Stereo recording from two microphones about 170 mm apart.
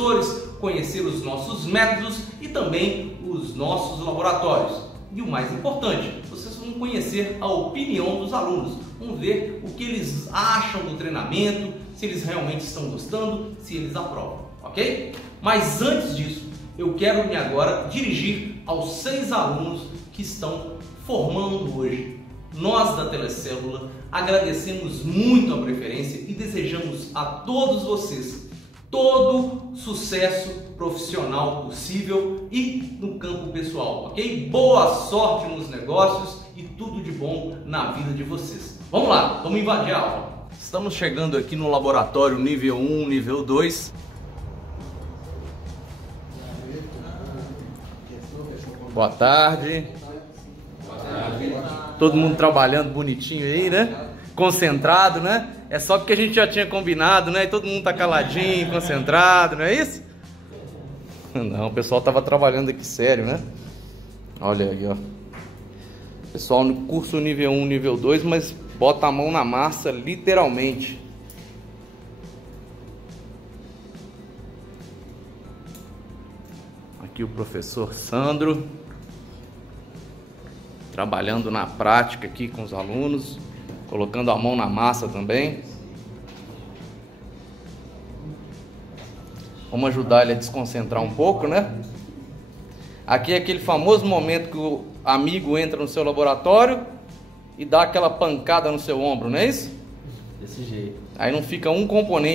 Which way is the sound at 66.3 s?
20° right (ahead or behind).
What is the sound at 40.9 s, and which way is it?
A man's voice, 5° right (ahead or behind).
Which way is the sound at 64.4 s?
20° right (ahead or behind).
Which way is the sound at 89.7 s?
5° right (ahead or behind).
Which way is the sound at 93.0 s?
5° right (ahead or behind).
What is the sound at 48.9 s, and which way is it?
Speech, 30° right (ahead or behind).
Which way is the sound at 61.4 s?
5° right (ahead or behind).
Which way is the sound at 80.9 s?
Centre (ahead or behind).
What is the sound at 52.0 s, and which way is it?
A man's voice, 10° right (ahead or behind).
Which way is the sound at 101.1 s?
5° right (ahead or behind).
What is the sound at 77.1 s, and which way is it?
A man's voice, 15° right (ahead or behind).